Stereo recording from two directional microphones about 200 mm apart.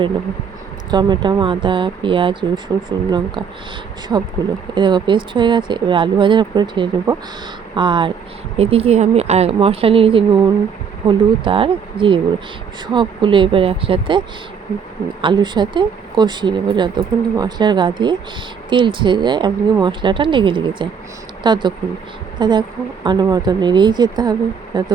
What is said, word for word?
নেব টমেটো আদা পেঁয়াজ রসুন শুকনো লঙ্কা সবগুলো এ দেখো পেস্ট হয়ে গেছে। এবার আলু ভাজার উপরে ঢেলে নেবো। আর এদিকে আমি মশলা নিয়ে নিয়েছি নুন হলুদ আর জিরে গুঁড়ো সবগুলো এবার একসাথে আলুর সাথে কষিয়ে নেবো যতক্ষণ মশলার গা দিয়ে তেল ছেড়ে যায় এমনকি মশলাটা লেগে লেগে যায় ততক্ষণ। তা দেখো অনবরত নেড়েই যেতে হবে যত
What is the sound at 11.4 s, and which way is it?
Speech, 25° right (ahead or behind).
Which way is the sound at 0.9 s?
20° right (ahead or behind).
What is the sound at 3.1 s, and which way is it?
Speech, 25° right (ahead or behind).